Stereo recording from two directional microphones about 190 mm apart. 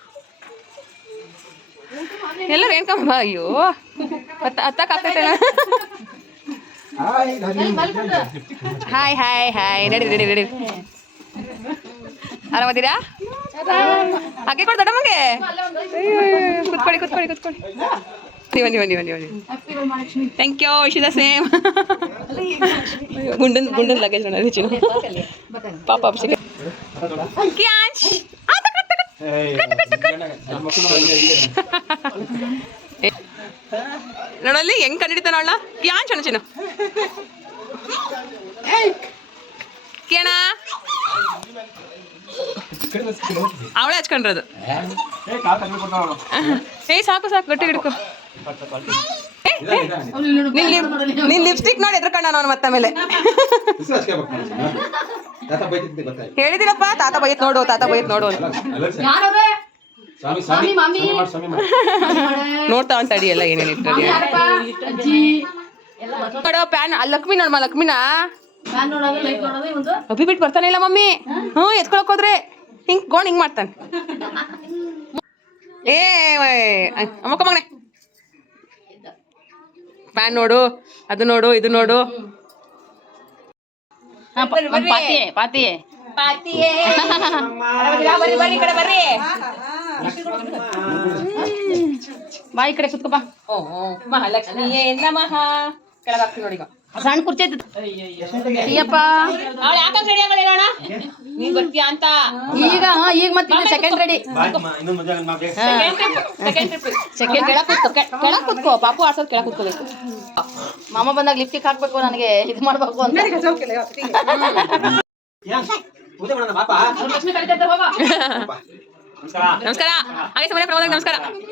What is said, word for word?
ಎಲ್ಲ ರೇಣುಕಮ್ಮ ಅಯ್ಯೋ ಅತ್ತ ಹತ್ತಕ್ಕಾಗ್ತೈತೆ ಹಾಯ್ ಹಾಯ್ ಹಾಯ್ ನಡಿ ನಡಿ ನಡಿ ಆರಾಮದ್ದೀರಾ ಹಾಗೆ ಕೊಡು ದೊಡ್ಡಮ್ಮಗೆ ಕುತ್ಕೊಳ್ಳಿ ಕುತ್ಕೊಳ್ಳಿ ಕುತ್ಕೊಳ್ಳಿ ಬನ್ನಿ ಬನ್ನಿ ಬನ್ನಿ ಬನ್ನಿ thank you Ish the same ಗುಂಡನ್ ಗುಂಡನ್ luggage ನೋಡ ಚಿನ್ನ ಪಾಪ ಅಭಿಷೇಕ ಕ್ಯಾಂಚ್ ನೋಡಲ್ಲಿ ಹೆಂಗ್ ಕಂಡಿಡ್ತಾನ ಅವಳ ಕ್ಯಾಂಚ್ ಅಣ್ಣ ಚಿನ್ನ ಕೇಣ ಅವಳೇ ಹಚ್ಕೊಂಡ್ರದು ಏ ಸಾಕು ಸಾಕು ಗಟ್ಟಿ ಹಿಡ್ಕೊ ನಿನ್ ಲಿಪ್ಸ್ಟಿಕ್ ನೋಡಿ ಎದ್ರಕಣ್ಣ ನಾನು ಮತ್ತೆ ಮೇಲೆ ಹೇಳಿದಿನಪ್ಪ ತಾತ ಬೈತ್ ನೋಡು ತಾತ ಬೈತ್ ನೋಡು ನೋಡ್ತಾ ಉಂಟು ಅಡಿ ಎಲ್ಲ ಏನೇನು ಇಟ್ಟಡಿ ನೋಡೋ ಪ್ಯಾನ್ ಅಲ್ಲಿ ಲಕ್ಷ್ಮಿ ನೋಡಮ್ಮ ಲಕ್ಷ್ಮಿನ ಅಭಿ ಬಿಟ್ಟು ಬರ್ತಾನೆ ಇಲ್ಲ ಮಮ್ಮಿ ಹ್ಞೂ ಎತ್ಕೊಳಕ್ ಹೋದ್ರೆ ಹಿಂಗ್ ಗೋಣ್ ಹಿಂಗ್ ಮಾಡ್ತಾನೆ ಏ ಅಮ್ಮಕ್ಕ ಮಗನೆ ಪ್ಯಾನ್ ನೋಡು ಅದು ನೋಡು ಇದು ನೋಡು ಬಾ ಈ ಕಡೆ ಕುತ್ಕೋ ಬಾ ಮಹಾಲಕ್ಷ್ಮಿಯೇ ನಮಃ ಕೆಳಗಾಗ್ತೀನಿ ನೋಡಿ ಸಣ್ಣ ಕುರ್ಚಿ ಅಯ್ಯಪ್ಪ ಅವಳು ಯಾಕಂತ ರೆಡಿ ಆಗಲ್ಲ ಹೇಳೋಣ ನೀನ್ ಬರ್ತೀಯ ಅಂತ ಈಗ ಈಗ ಮತ್ತೆ ಸೆಕೆಂಡ್ ರೆಡಿ ಸೆಕೆಂಡ್ ಕೆಳಗ್ ಕುತ್ಕೋ ಕೆಳಗ್ ಕುತ್ಕೋ ಪಾಪು ಆಡ್ಸೋದು ಕೆಳಗ್ ಕುತ್ಕೋಬೇಕು ಮಾಮ ಬಂದಾಗ ಲಿಪ್ಸ್ಟಿಕ್ ಹಾಕ್ಬೇಕು ನನಗೆ ಇದು ಮಾಡ್ಬೇಕು ಅಂತ ನಮಸ್ಕಾರ ಹಾಗೆ ಸಮಯ ಪ್ರಭಾವ ನಮಸ್ಕಾರ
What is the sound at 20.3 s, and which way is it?
A woman's voice, 30° right (ahead or behind).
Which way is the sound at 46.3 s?
Centre (ahead or behind).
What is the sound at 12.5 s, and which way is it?
Speech, 10° right (ahead or behind).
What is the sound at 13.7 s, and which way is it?
Speech, 35° left (ahead or behind).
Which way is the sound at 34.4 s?
5° right (ahead or behind).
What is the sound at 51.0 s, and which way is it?
A woman's voice, 15° right (ahead or behind).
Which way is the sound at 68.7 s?
25° right (ahead or behind).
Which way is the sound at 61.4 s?
10° right (ahead or behind).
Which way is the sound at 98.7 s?
5° right (ahead or behind).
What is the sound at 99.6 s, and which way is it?
A woman's voice, 30° right (ahead or behind).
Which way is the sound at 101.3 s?
30° right (ahead or behind).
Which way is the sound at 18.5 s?
10° right (ahead or behind).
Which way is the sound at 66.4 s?
10° right (ahead or behind).